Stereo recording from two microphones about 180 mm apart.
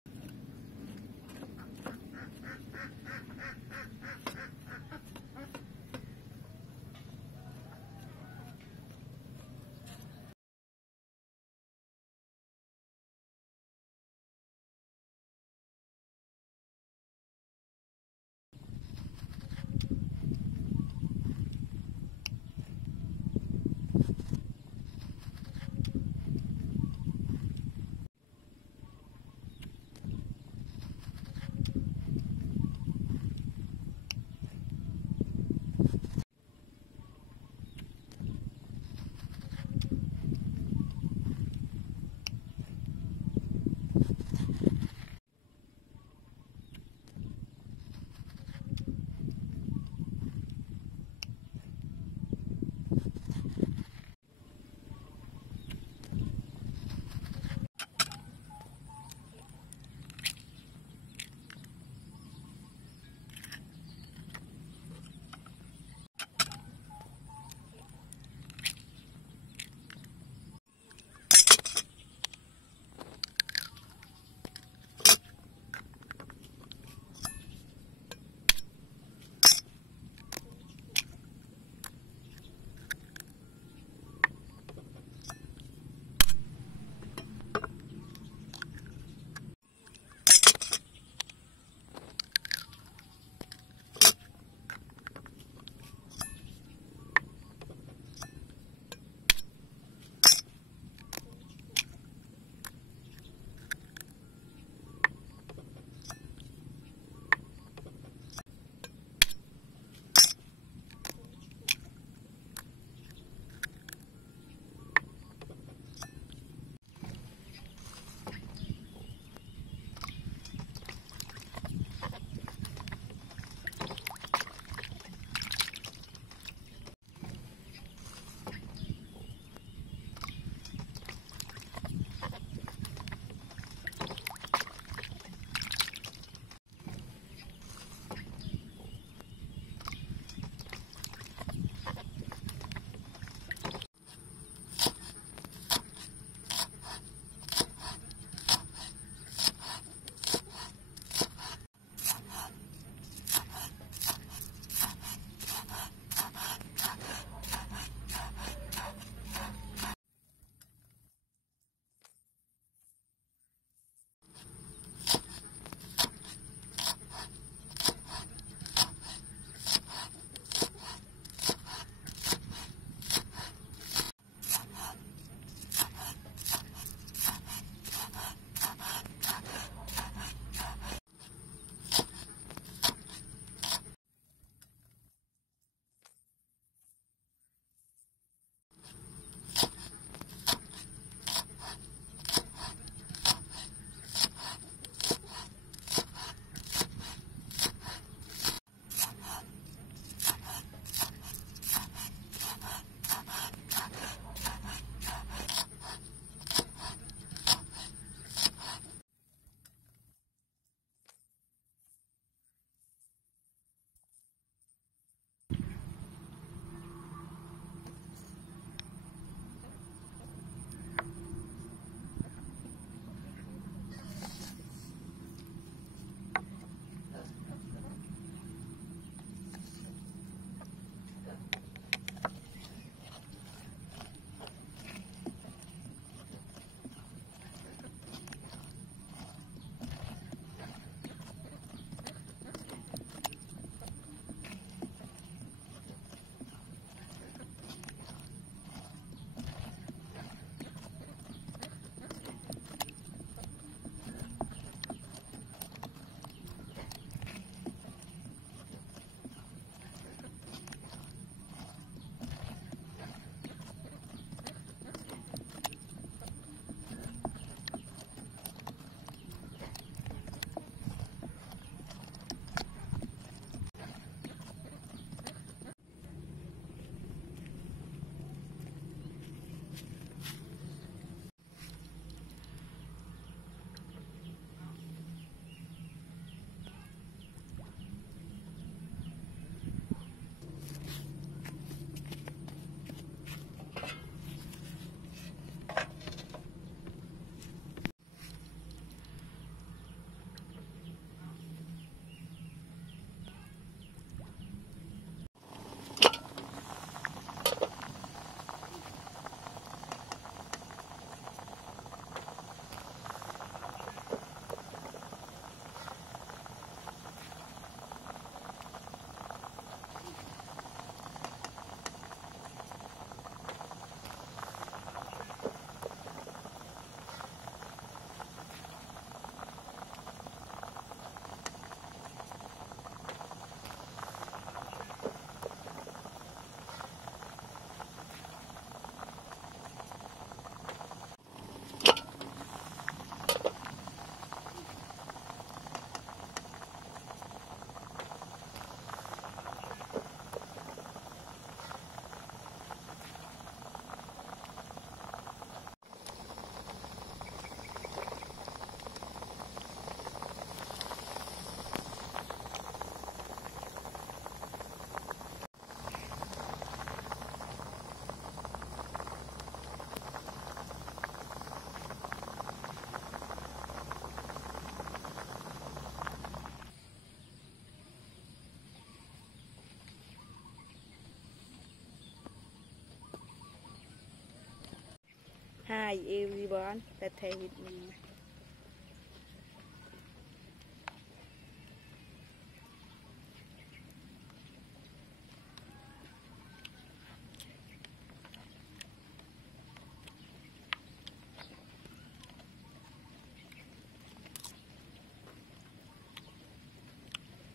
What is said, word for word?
Hi everyone, let's play with me.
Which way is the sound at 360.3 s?
30° right (ahead or behind).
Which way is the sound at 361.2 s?
25° right (ahead or behind).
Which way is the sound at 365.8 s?
15° right (ahead or behind).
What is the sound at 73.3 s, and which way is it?
Biting, 20° right (ahead or behind).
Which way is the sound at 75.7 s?
40° right (ahead or behind).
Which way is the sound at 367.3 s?
20° right (ahead or behind).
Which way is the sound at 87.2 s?
25° left (ahead or behind).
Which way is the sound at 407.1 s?
5° right (ahead or behind).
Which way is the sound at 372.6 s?
10° right (ahead or behind).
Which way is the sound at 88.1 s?
15° right (ahead or behind).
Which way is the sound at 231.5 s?
40° left (ahead or behind).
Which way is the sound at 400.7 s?
Centre (ahead or behind).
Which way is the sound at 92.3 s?
20° right (ahead or behind).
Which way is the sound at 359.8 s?
20° right (ahead or behind).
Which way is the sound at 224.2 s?
25° left (ahead or behind).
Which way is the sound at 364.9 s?
20° right (ahead or behind).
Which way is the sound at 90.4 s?
15° left (ahead or behind).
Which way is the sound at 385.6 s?
10° right (ahead or behind).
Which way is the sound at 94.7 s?
40° right (ahead or behind).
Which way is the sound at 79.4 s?
20° left (ahead or behind).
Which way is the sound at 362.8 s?
30° right (ahead or behind).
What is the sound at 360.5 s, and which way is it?
Vehicle, 20° right (ahead or behind).